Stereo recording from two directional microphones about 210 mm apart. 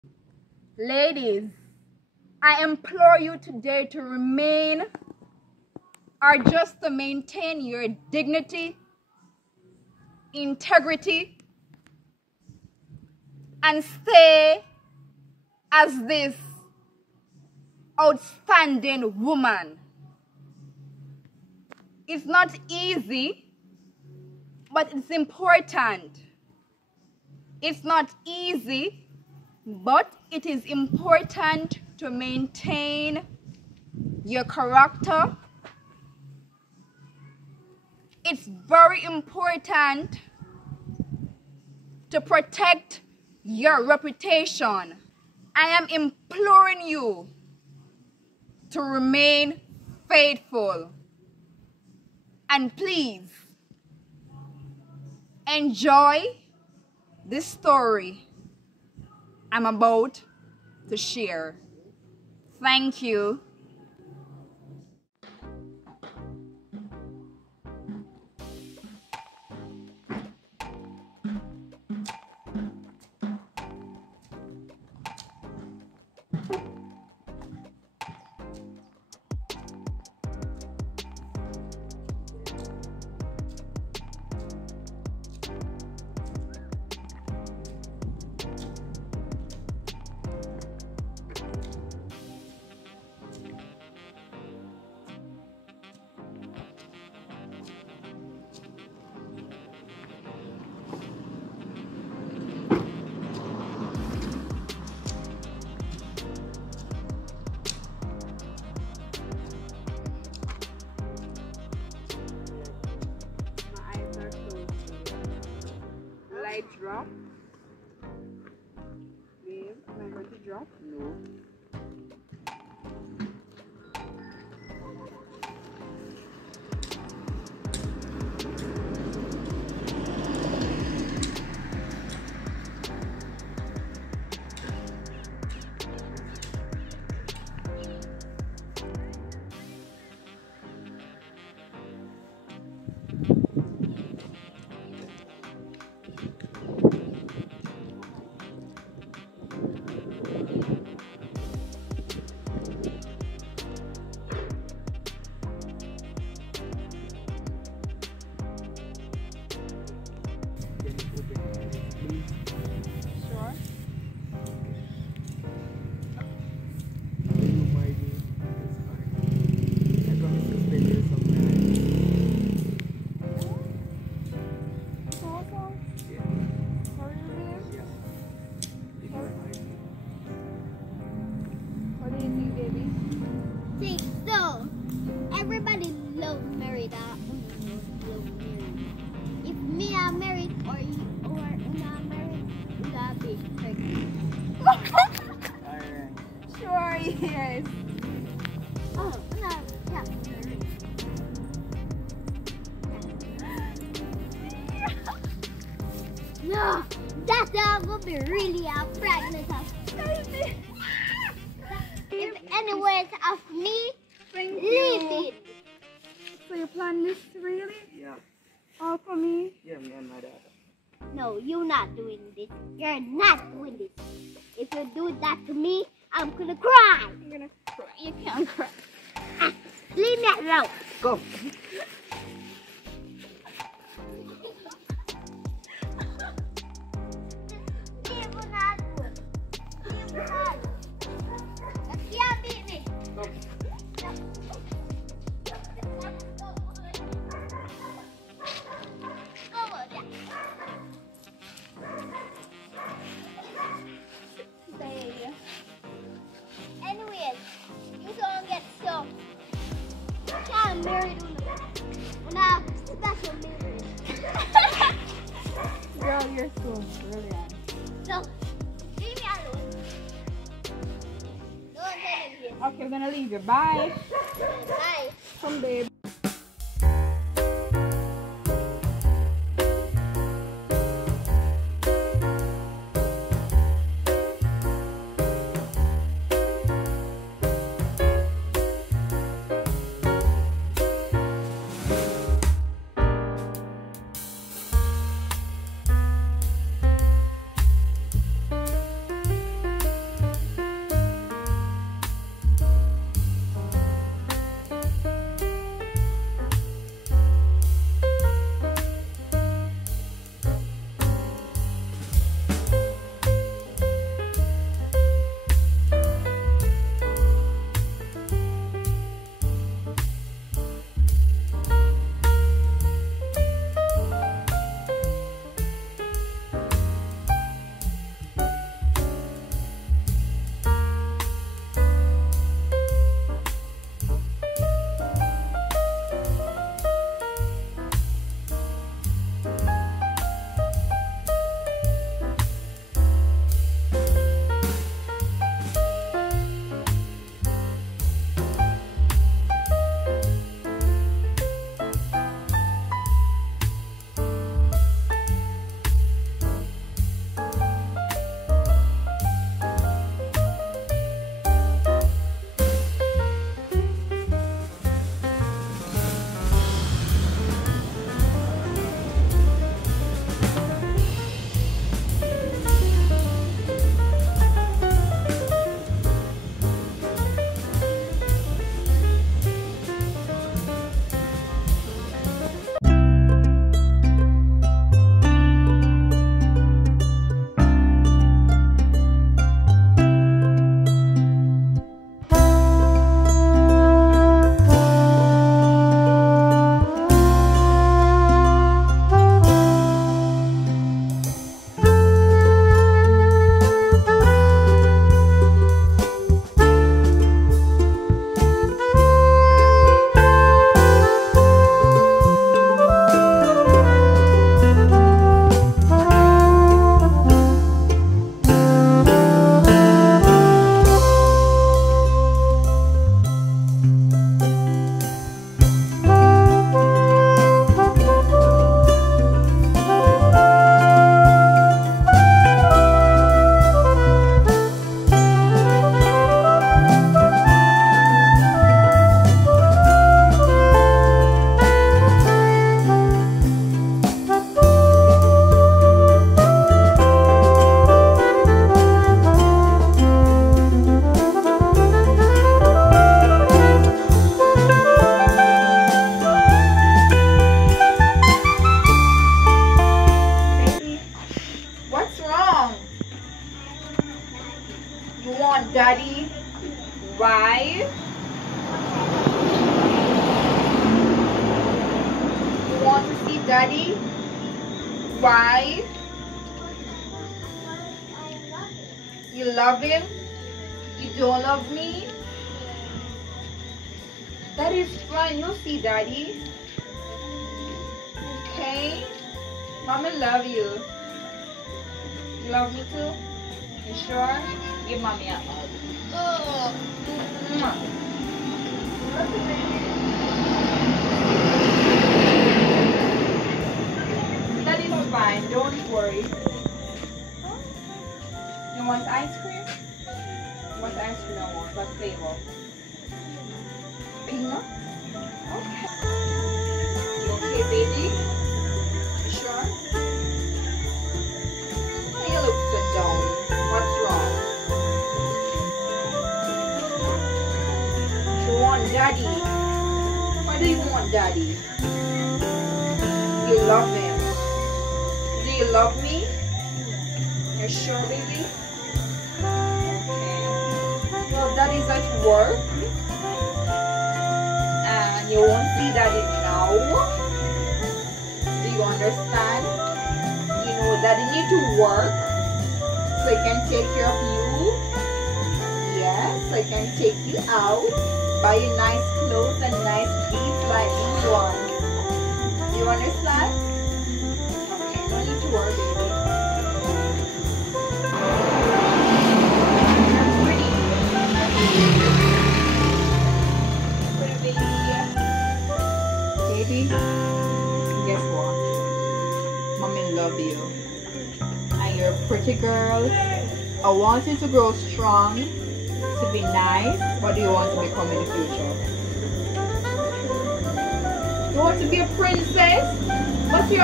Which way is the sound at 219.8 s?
5° left (ahead or behind).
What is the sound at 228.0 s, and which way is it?
A child's voice, 20° right (ahead or behind).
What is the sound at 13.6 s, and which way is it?
A woman's voice, centre (ahead or behind).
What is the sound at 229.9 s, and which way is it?
Speech, 5° right (ahead or behind).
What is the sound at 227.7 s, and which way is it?
Music, centre (ahead or behind).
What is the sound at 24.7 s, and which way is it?
A woman's voice, 5° right (ahead or behind).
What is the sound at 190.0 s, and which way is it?
Vehicle, 25° right (ahead or behind).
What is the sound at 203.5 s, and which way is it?
Music, centre (ahead or behind).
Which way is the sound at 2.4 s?
15° right (ahead or behind).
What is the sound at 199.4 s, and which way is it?
Music, centre (ahead or behind).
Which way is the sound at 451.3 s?
Centre (ahead or behind).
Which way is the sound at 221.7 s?
30° right (ahead or behind).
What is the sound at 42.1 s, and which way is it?
A woman's voice, centre (ahead or behind).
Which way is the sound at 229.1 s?
Centre (ahead or behind).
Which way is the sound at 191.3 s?
Centre (ahead or behind).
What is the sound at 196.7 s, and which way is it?
Music, centre (ahead or behind).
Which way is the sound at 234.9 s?
Centre (ahead or behind).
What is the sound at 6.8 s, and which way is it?
A woman's voice, centre (ahead or behind).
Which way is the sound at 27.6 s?
Centre (ahead or behind).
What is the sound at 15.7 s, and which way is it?
A woman's voice, centre (ahead or behind).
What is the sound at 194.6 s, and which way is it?
Dog, 5° right (ahead or behind).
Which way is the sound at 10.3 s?
Centre (ahead or behind).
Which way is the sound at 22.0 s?
Centre (ahead or behind).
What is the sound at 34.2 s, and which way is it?
A woman's voice, centre (ahead or behind).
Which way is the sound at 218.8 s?
5° right (ahead or behind).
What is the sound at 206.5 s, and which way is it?
Music, 15° right (ahead or behind).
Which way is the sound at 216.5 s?
5° right (ahead or behind).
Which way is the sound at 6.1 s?
15° right (ahead or behind).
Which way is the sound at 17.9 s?
Centre (ahead or behind).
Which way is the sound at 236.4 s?
Centre (ahead or behind).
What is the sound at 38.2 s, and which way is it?
A woman's voice, centre (ahead or behind).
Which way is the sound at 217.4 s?
5° right (ahead or behind).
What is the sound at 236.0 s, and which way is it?
Music, 20° right (ahead or behind).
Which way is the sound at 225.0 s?
30° right (ahead or behind).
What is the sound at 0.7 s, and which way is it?
A woman's voice, 20° right (ahead or behind).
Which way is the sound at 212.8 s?
20° right (ahead or behind).